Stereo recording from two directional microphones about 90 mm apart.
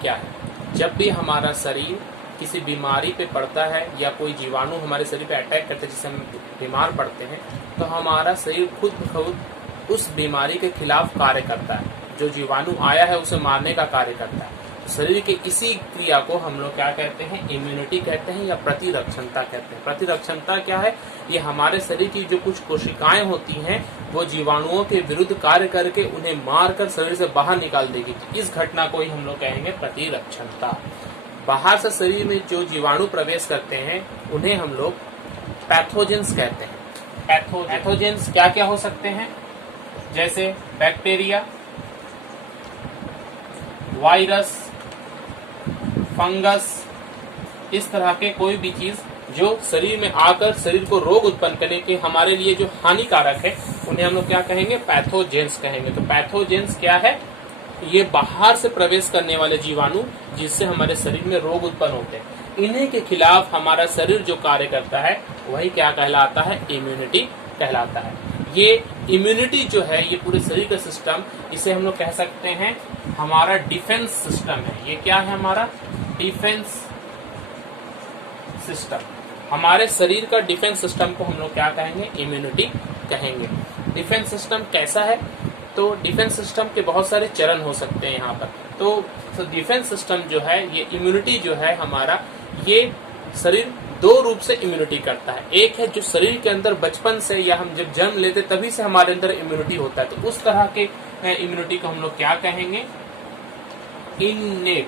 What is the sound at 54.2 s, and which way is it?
Speech, 75° left (ahead or behind).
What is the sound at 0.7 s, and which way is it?
A man's voice, 50° left (ahead or behind).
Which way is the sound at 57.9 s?
85° left.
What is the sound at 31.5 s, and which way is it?
Speech, 40° left (ahead or behind).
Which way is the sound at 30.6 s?
65° left (ahead or behind).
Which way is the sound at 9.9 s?
40° left (ahead or behind).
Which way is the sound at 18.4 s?
40° left (ahead or behind).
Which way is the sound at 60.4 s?
75° left (ahead or behind).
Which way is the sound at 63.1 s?
90° left.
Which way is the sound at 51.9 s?
70° left (ahead or behind).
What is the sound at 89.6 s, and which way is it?
Speech, 55° left (ahead or behind).